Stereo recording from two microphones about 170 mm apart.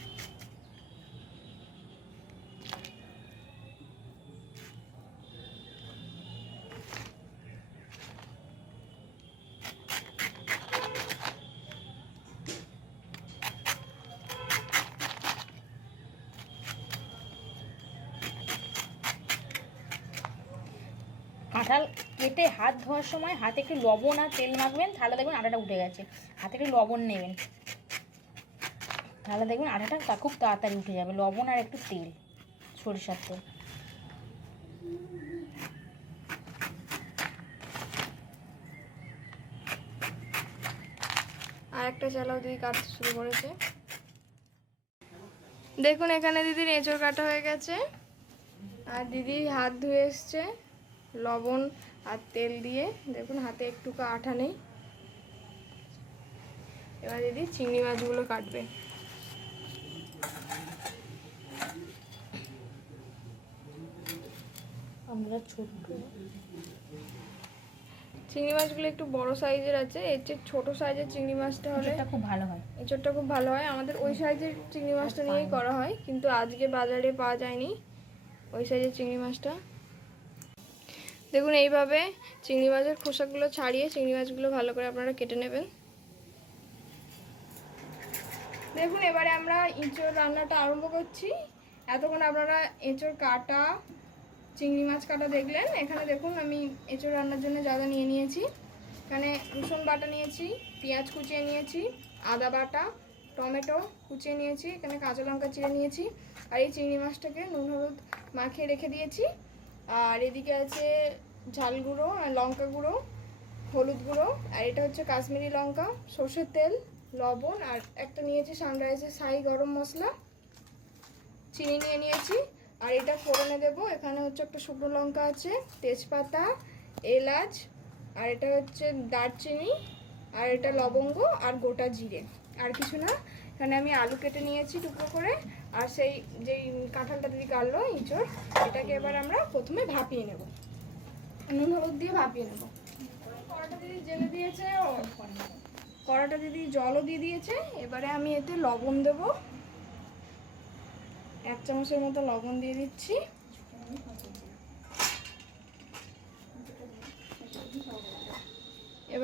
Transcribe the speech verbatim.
কাঁঠাল কেটে হাত ধোয়ার সময় হাতে একটু লবণ আর তেল মাখবেন, তাহলে দেখবেন আটাটা উঠে গেছে। হাতে একটু লবণ নেবেন, তাহলে দেখবেন আটাটা খুব তাড়াতাড়ি উঠে যাবে। লবণ আর একটু তেল, সরিষার তেল। আর একটা চালাও দিদি কাজ শুরু করেছে। দেখুন এখানে দিদির এঁচড় কাটা হয়ে গেছে, আর দিদি হাত ধুয়ে এসছে লবণ আর তেল দিয়ে। দেখুন হাতে একটুকু আঠা নেই। এবার দিদি চিংড়ি মাছগুলো কাটবে। আমরা ছোট চিংড়ি মাছগুলো একটু বড় সাইজের আছে, এর চেয়ে ছোট সাইজের চিংড়ি মাছটা হলে খুব ভালো হয়। এঁচড়টা খুব ভালো হয়। আমাদের ওই সাইজের চিংড়ি মাছটা নিয়েই করা হয়, কিন্তু আজকে বাজারে পাওয়া যায়নি ওই সাইজের চিংড়ি মাছটা। দেখুন এইভাবে চিংড়ি মাছের খোসাগুলো ছাড়িয়ে চিংড়ি মাছগুলো ভালো করে আপনারা কেটে নেবেন। দেখুন এবারে আমরা এঁচড় রান্নাটা আরম্ভ করছি। এতক্ষণ আপনারা এঁচড় কাটা, চিংড়ি মাছ কাটা দেখলেন। এখানে দেখুন আমি এঁচড় রান্নার জন্য যা যা নিয়ে নিয়েছি। এখানে রসুন বাটা নিয়েছি, পেঁয়াজ কুচিয়ে নিয়েছি, আদা বাটা, টমেটো কুচিয়ে নিয়েছি, এখানে কাঁচা লঙ্কা চিড়ে নিয়েছি, আর এই চিংড়ি মাছটাকে নুন হলুদ মাখিয়ে রেখে দিয়েছি। আর এদিকে আছে ঝাল গুঁড়ো আর লঙ্কা গুঁড়ো, হলুদ গুঁড়ো, আর এটা হচ্ছে কাশ্মীরি লঙ্কা, সর্ষের তেল, লবণ, আর একটা নিয়েছি সানরাইজের শাহি গরম মশলা, চিনি নিয়ে নিয়েছি। আর এটা ফোড়নে দেবো। এখানে হচ্ছে একটা শুকনো লঙ্কা আছে, তেজপাতা, এলাচ, আর এটা হচ্ছে দারচিনি, আর এটা লবঙ্গ আর গোটা জিরে, আর কিছু না। এখানে আমি আলু কেটে নিয়েছি টুকরো করে, আর সেই যেই কাঁঠালটা দিদি কাটলো এঁচড়, এটাকে এবার আমরা প্রথমে ভাপিয়ে নেব, নুন হলুদ দিয়ে ভাপিয়ে নেব। কড়াটা দিদি জেলে দিয়েছে, কড়াটা দিদি জলও দিয়ে দিয়েছে। এবারে আমি এতে লবণ দেবো, এক চামচের মতো লবণ দিয়ে দিচ্ছি।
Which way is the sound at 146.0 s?
65° left (ahead or behind).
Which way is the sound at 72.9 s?
5° left (ahead or behind).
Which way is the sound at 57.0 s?
10° left (ahead or behind).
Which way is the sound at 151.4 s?
45° left (ahead or behind).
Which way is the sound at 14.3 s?
10° left (ahead or behind).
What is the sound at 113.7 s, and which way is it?
A woman's voice, 50° left (ahead or behind).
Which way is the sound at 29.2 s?
40° left (ahead or behind).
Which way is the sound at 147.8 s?
10° left (ahead or behind).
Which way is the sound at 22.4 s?
45° left (ahead or behind).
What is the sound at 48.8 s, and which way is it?
A woman's voice, 15° left (ahead or behind).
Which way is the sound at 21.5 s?
50° left (ahead or behind).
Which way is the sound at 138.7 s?
60° left (ahead or behind).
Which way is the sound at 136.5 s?
60° left (ahead or behind).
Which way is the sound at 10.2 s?
10° left (ahead or behind).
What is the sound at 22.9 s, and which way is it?
Speech, 40° left (ahead or behind).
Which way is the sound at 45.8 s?
5° left (ahead or behind).